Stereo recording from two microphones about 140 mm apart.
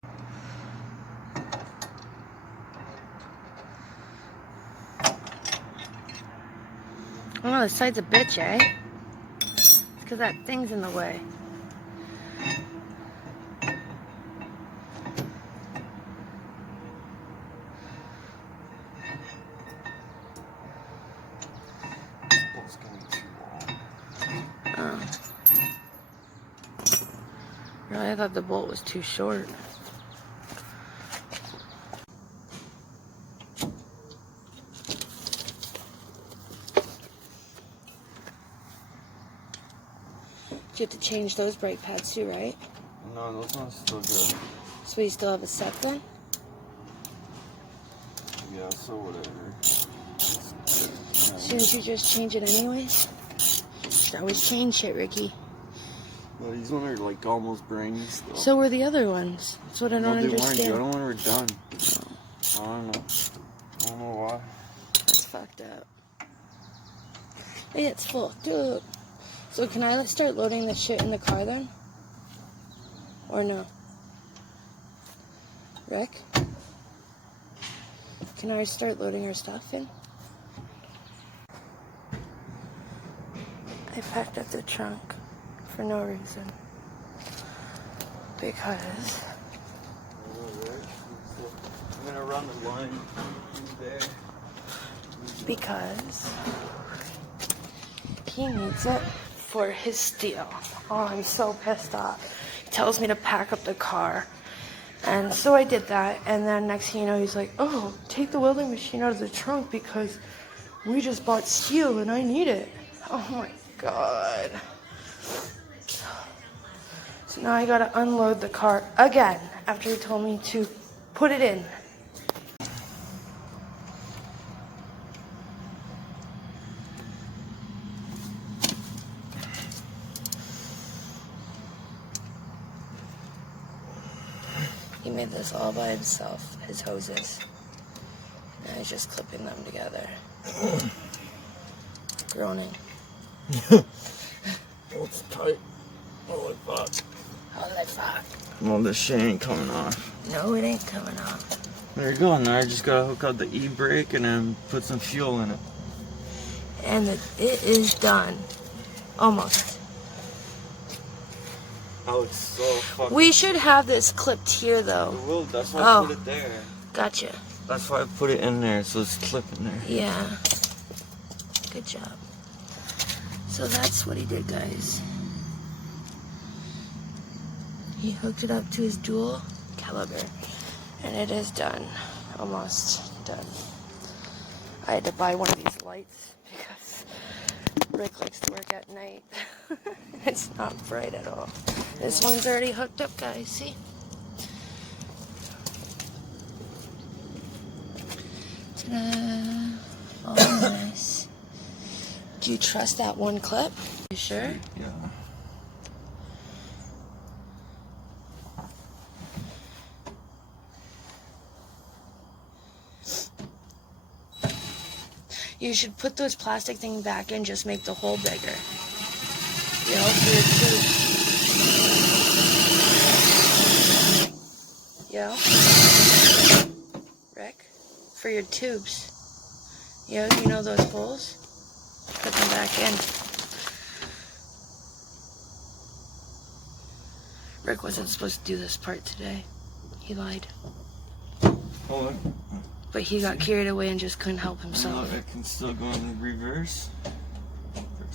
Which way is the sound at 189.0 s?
5° left (ahead or behind).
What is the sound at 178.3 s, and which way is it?
Speech, 20° right (ahead or behind).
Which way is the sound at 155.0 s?
10° left (ahead or behind).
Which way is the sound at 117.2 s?
15° right (ahead or behind).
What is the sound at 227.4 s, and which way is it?
Cricket, 5° left (ahead or behind).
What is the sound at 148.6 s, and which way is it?
Speech, centre (ahead or behind).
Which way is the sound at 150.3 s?
20° right (ahead or behind).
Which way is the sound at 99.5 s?
Centre (ahead or behind).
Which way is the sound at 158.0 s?
25° left (ahead or behind).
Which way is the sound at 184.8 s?
20° left (ahead or behind).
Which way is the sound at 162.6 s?
5° left (ahead or behind).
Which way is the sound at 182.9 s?
30° left (ahead or behind).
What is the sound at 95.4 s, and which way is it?
A woman's voice, 15° left (ahead or behind).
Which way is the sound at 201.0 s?
15° right (ahead or behind).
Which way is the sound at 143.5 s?
55° left (ahead or behind).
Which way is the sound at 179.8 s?
15° left (ahead or behind).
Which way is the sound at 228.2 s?
Centre (ahead or behind).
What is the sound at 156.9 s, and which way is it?
Speech, 20° left (ahead or behind).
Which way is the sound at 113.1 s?
Centre (ahead or behind).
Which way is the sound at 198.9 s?
Centre (ahead or behind).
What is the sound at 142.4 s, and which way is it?
Speech, 30° right (ahead or behind).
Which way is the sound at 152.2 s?
30° right (ahead or behind).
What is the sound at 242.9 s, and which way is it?
Speech, 10° right (ahead or behind).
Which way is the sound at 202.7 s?
35° left (ahead or behind).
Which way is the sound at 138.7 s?
25° right (ahead or behind).